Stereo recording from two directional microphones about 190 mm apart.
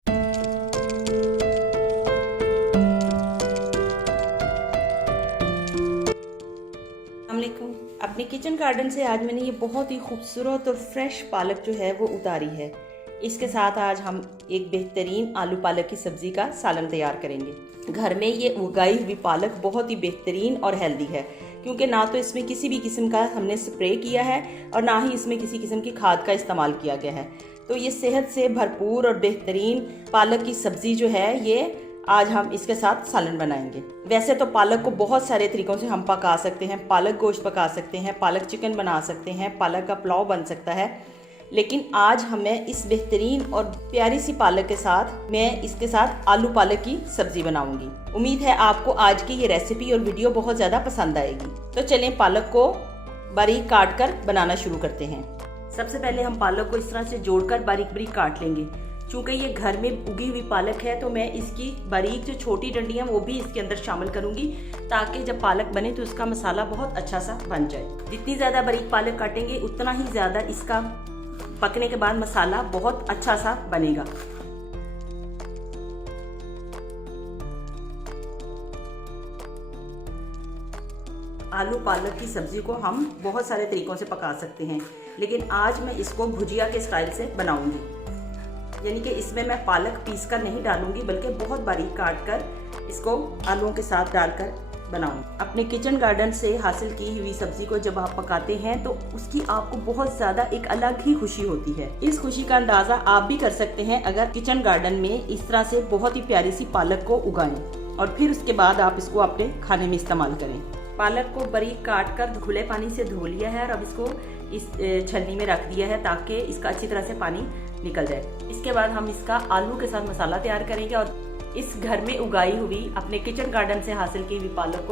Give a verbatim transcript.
अपने kitchen garden से आज मैंने ये बहुत ही खूबसूरत और फ्रेश पालक जो है वो उतारी है। इसके साथ आज हम एक बेहतरीन आलू पालक की सब्ज़ी का सालन तैयार करेंगे। घर में ये उगाई हुई पालक बहुत ही बेहतरीन और हेल्दी है, क्योंकि ना तो इसमें किसी भी किस्म का हमने स्प्रे किया है और ना ही इसमें किसी किस्म की खाद का इस्तेमाल किया गया है। तो ये सेहत से भरपूर और बेहतरीन पालक की सब्ज़ी जो है ये आज हम इसके साथ सालन बनाएंगे। वैसे तो पालक को बहुत सारे तरीक़ों से हम पका सकते हैं। पालक गोश्त पका सकते हैं, पालक चिकन बना सकते हैं, पालक का पुलाव बन सकता है, लेकिन आज हमें इस बेहतरीन और प्यारी सी पालक के साथ मैं इसके साथ आलू पालक की सब्ज़ी बनाऊंगी। उम्मीद है आपको आज की ये रेसिपी और वीडियो बहुत ज़्यादा पसंद आएगी। तो चलें पालक को बारीक काट कर बनाना शुरू करते हैं। सबसे पहले हम पालक को इस तरह से जोड़कर बारीक बारीक काट लेंगे। चूँकि ये घर में उगी हुई पालक है तो मैं इसकी बारीक जो छोटी डंडियाँ वो भी इसके अंदर शामिल करूँगी, ताकि जब पालक बने तो उसका मसाला बहुत अच्छा सा बन जाए। जितनी ज़्यादा बारीक पालक काटेंगे उतना ही ज़्यादा इसका पकने के बाद मसाला बहुत अच्छा सा बनेगा। आलू पालक की सब्ज़ी को हम बहुत सारे तरीक़ों से पका सकते हैं, लेकिन आज मैं इसको भुजिया के स्टाइल से बनाऊँगी। यानी कि इसमें मैं पालक पीस कर नहीं डालूंगी, बल्कि बहुत बारीक काट कर इसको आलूओं के साथ डालकर बनाऊंगी। अपने किचन गार्डन से हासिल की हुई सब्ज़ी को जब आप पकाते हैं तो उसकी आपको बहुत ज़्यादा एक अलग ही खुशी होती है। इस खुशी का अंदाज़ा आप भी कर सकते हैं अगर किचन गार्डन में इस तरह से बहुत ही प्यारी सी पालक को उगाएं और फिर उसके बाद आप इसको अपने खाने में इस्तेमाल करें। पालक को बारीक काट कर खुले पानी से धो लिया है और अब इसको इस छलनी में रख दिया है ताकि इसका अच्छी तरह से पानी निकल जाए। इसके बाद हम इसका आलू के साथ मसाला तैयार करेंगे और इस घर में उगाई हुई अपने किचन गार्डन से हासिल की हुई पालक को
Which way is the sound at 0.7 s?
5° left (ahead or behind).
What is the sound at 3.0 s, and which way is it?
Music, 5° left (ahead or behind).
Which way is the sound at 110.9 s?
10° right (ahead or behind).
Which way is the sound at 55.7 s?
10° left (ahead or behind).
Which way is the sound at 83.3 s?
15° left (ahead or behind).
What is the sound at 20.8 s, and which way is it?
A woman's voice, 5° right (ahead or behind).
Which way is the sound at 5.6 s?
5° left (ahead or behind).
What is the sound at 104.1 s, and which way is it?
A woman's voice, 20° right (ahead or behind).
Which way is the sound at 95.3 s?
20° right (ahead or behind).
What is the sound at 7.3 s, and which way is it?
Music, centre (ahead or behind).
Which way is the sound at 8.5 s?
Centre (ahead or behind).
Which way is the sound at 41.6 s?
5° right (ahead or behind).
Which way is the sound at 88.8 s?
15° left (ahead or behind).